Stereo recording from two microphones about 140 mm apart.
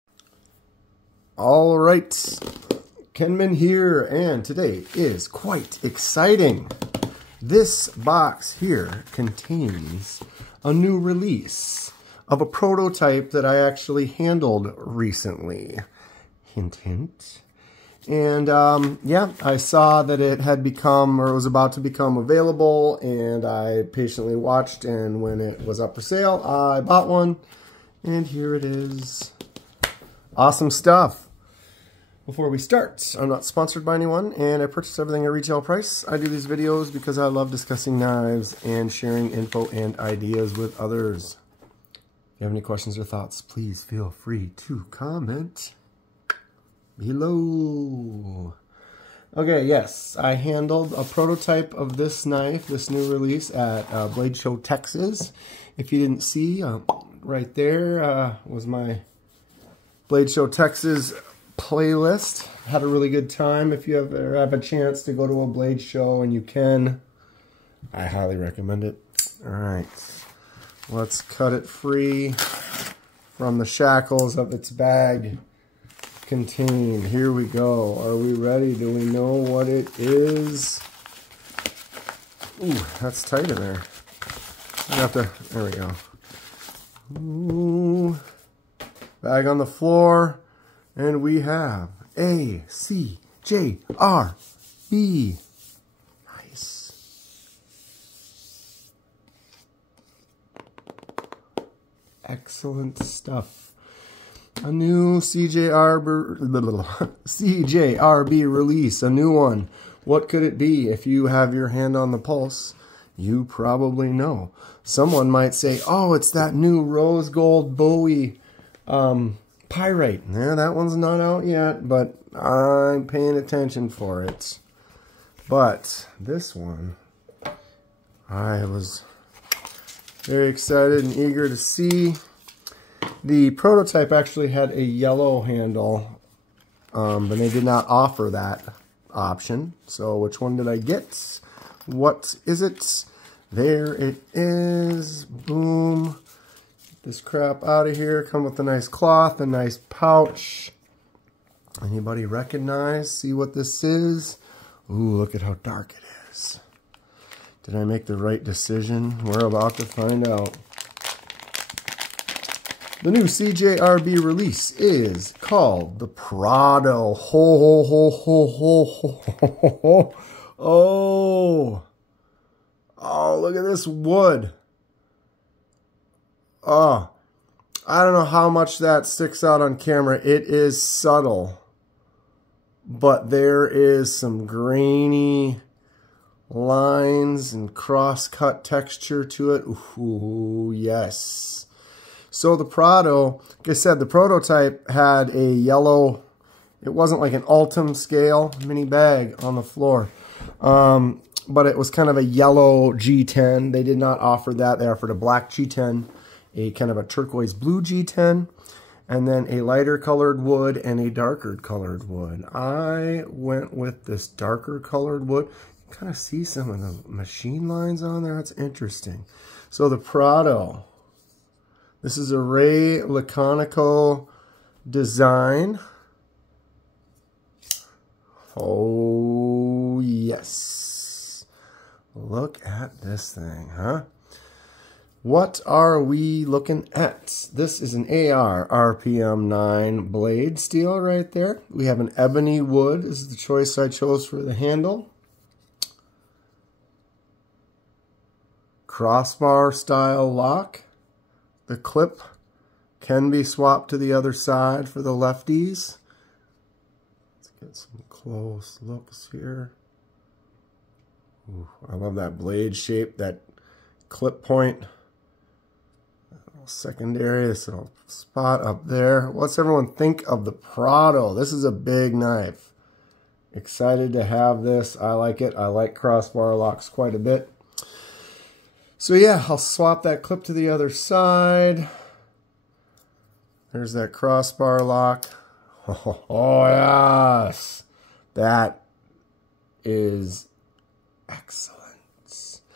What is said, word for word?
All right, Kenman here, and today is quite exciting. This box here contains a new release of a prototype that I actually handled recently. Hint, hint. And um, yeah, I saw that it had become, or was about to become available, and I patiently watched, and when it was up for sale, I bought one, and here it is. Awesome stuff. Before we start, I'm not sponsored by anyone, and I purchase everything at retail price. I do these videos because I love discussing knives and sharing info and ideas with others. If you have any questions or thoughts, please feel free to comment below. Okay, yes, I handled a prototype of this knife, this new release, at uh, Blade Show, Texas. If you didn't see, uh, right there uh, was my Blade Show, Texas playlist. Had a really good time. If you ever have a chance to go to a Blade Show, and you can, I highly recommend it. All right, let's cut it free from the shackles of its bag contain. Here we go. Are we ready? Do we know what it is? Ooh, that's tight in there. I have to, there we go. Ooh, bag on the floor. And we have A C J R B. Nice. Excellent stuff. A new C J R B release, a new one. What could it be? If you have your hand on the pulse, you probably know. Someone might say, oh, it's that new rose gold Bowie um, Pyrite. Yeah, that one's not out yet, but I'm paying attention for it. But this one, I was very excited and eager to see. The prototype actually had a yellow handle, um, but they did not offer that option. So which one did I get? What is it? There it is. Boom. Get this crap out of here. Come with a nice cloth, a nice pouch. Anybody recognize? See what this is? Ooh, look at how dark it is. Did I make the right decision? We're about to find out. The new C J R B release is called the Prado. Ho, ho, ho, ho, ho, ho, ho, ho. Oh. Oh, look at this wood. Oh. I don't know how much that sticks out on camera. It is subtle. But there is some grainy lines and cross-cut texture to it. Ooh, yes. So the Prado, like I said, the prototype had a yellow, it wasn't like an Ultim scale mini bag on the floor, um, but it was kind of a yellow G ten. They did not offer that. They offered a black G ten, a kind of a turquoise blue G ten, and then a lighter colored wood and a darker colored wood. I went with this darker colored wood. You kind of see some of the machine lines on there. That's interesting. So the Prado. This is a Ray Laconico design. Oh, yes. Look at this thing, huh? What are we looking at? This is an A R R P M nine blade steel right there. We have an ebony wood. This is the choice I chose for the handle. Crossbar style lock. The clip can be swapped to the other side for the lefties. Let's get some close looks here. Ooh, I love that blade shape, that clip point. That little secondary, this little spot up there. What's everyone think of the Prado? This is a big knife. Excited to have this. I like it. I like crossbar locks quite a bit. So yeah, I'll swap that clip to the other side. There's that crossbar lock. Oh, oh yes, that is excellent.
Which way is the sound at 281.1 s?
65° left (ahead or behind).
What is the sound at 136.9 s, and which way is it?
Speech, 35° left (ahead or behind).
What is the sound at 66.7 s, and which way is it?
Speech, 90° left.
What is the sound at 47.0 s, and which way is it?
Speech, 35° left (ahead or behind).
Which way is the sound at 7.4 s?
25° left (ahead or behind).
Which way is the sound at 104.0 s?
45° left (ahead or behind).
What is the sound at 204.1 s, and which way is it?
Speech, 45° left (ahead or behind).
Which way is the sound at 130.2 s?
40° left (ahead or behind).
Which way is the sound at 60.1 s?
30° left (ahead or behind).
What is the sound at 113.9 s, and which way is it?
Speech, 45° left (ahead or behind).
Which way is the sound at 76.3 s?
65° left (ahead or behind).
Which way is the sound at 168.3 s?
50° left (ahead or behind).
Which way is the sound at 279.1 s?
40° left (ahead or behind).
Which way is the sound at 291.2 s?
40° left (ahead or behind).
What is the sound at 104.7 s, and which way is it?
Speech, 35° left (ahead or behind).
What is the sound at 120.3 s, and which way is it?
Speech, 25° left (ahead or behind).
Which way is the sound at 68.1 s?
75° left (ahead or behind).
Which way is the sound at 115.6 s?
40° left (ahead or behind).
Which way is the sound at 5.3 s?
45° left (ahead or behind).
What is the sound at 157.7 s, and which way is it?
Speech, 30° left (ahead or behind).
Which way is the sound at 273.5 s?
45° left (ahead or behind).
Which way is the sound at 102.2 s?
50° left (ahead or behind).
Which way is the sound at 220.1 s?
35° left (ahead or behind).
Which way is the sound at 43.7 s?
15° left (ahead or behind).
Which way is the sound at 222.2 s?
35° left (ahead or behind).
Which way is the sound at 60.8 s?
5° right (ahead or behind).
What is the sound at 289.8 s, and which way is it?
Speech, 40° left (ahead or behind).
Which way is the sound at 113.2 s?
30° left (ahead or behind).